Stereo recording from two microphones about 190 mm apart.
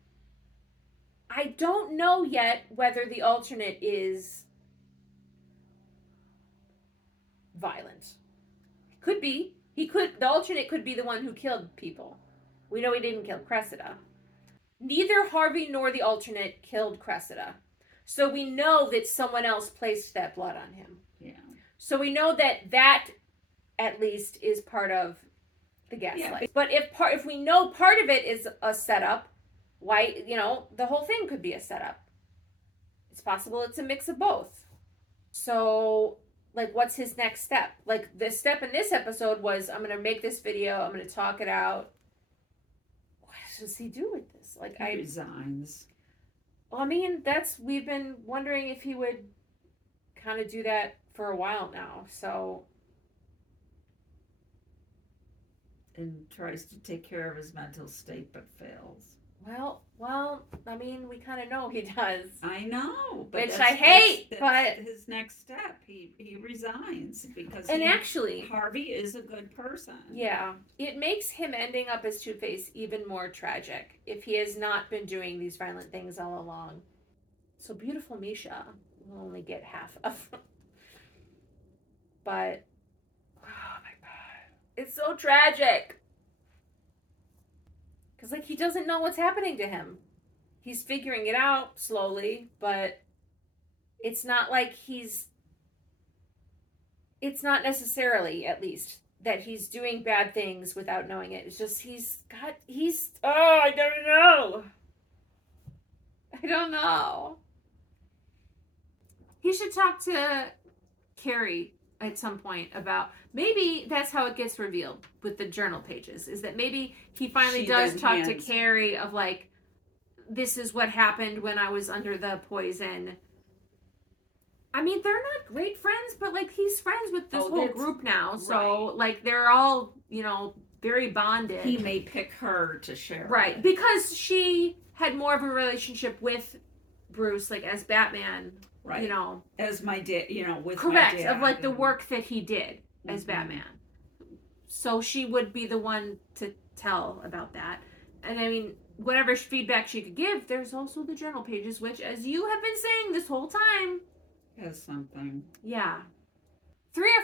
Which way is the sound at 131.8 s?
40° left (ahead or behind).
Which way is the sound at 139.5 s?
35° left (ahead or behind).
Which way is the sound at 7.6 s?
10° left (ahead or behind).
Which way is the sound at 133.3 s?
10° left (ahead or behind).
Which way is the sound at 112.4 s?
10° left (ahead or behind).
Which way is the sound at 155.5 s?
10° left (ahead or behind).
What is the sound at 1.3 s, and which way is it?
Speech, 10° left (ahead or behind).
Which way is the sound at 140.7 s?
10° left (ahead or behind).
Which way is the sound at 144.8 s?
10° left (ahead or behind).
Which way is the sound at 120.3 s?
10° left (ahead or behind).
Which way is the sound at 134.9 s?
10° left (ahead or behind).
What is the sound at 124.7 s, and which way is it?
Speech, 10° left (ahead or behind).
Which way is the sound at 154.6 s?
40° left (ahead or behind).